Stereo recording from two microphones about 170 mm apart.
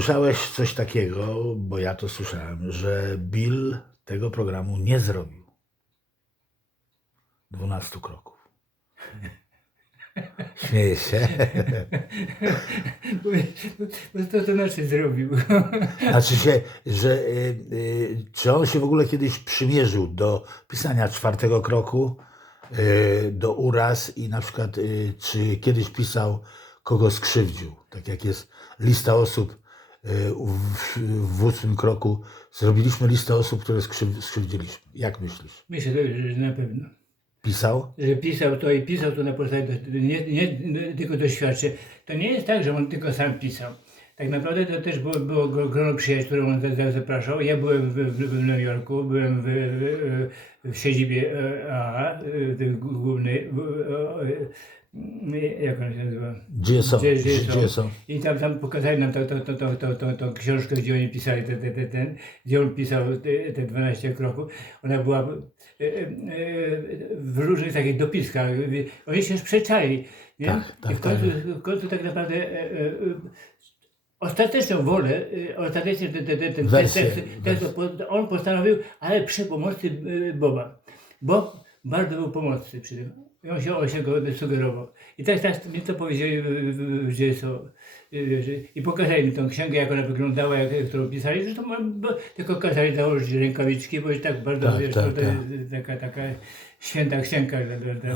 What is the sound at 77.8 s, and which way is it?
Speech, 60° right (ahead or behind).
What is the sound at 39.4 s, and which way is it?
A man's voice, 60° right (ahead or behind).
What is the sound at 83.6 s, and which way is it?
A man's voice, 60° right (ahead or behind).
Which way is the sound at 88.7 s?
60° right (ahead or behind).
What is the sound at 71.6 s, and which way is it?
Speech, 60° right (ahead or behind).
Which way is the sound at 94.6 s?
30° left (ahead or behind).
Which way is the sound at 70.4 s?
30° left (ahead or behind).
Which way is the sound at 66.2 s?
60° right (ahead or behind).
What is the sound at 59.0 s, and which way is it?
Speech, 65° right (ahead or behind).